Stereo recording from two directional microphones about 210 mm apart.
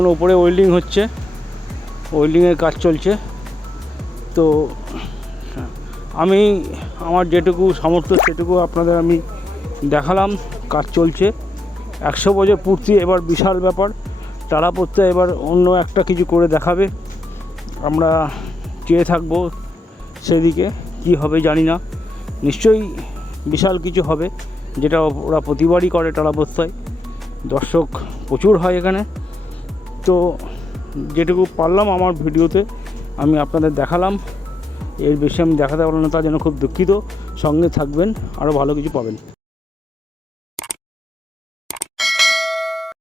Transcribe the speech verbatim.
উপরে ওয়েল্ডিং হচ্ছে, ওয়েল্ডিংয়ের কাজ চলছে। তো আমি আমার যেটুকু সামর্থ্য সেটুকু আপনাদের আমি দেখালাম। কাজ চলছে, একশো বছর পূর্তি এবার বিশাল ব্যাপার। তারাপথ্যা এবার অন্য একটা কিছু করে দেখাবে, আমরা চেয়ে থাকবো সেদিকে। কি হবে জানি না, নিশ্চয়ই বিশাল কিছু হবে, যেটা ওরা প্রতিবারই করে তারাপথ্যায়। দর্শক প্রচুর হয় এখানে। তো যেটুকু পারলাম আমার ভিডিওতে আমি আপনাদের দেখালাম, এর বেশি আমি দেখাতে পারলাম না, তার জন্য খুব দুঃখিত। সঙ্গে থাকবেন, আরও ভালো কিছু পাবেন।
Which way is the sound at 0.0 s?
5° right (ahead or behind).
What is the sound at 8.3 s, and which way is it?
Speech, 15° left (ahead or behind).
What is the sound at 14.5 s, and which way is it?
Speech, 10° left (ahead or behind).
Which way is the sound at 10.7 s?
20° left (ahead or behind).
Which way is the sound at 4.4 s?
10° left (ahead or behind).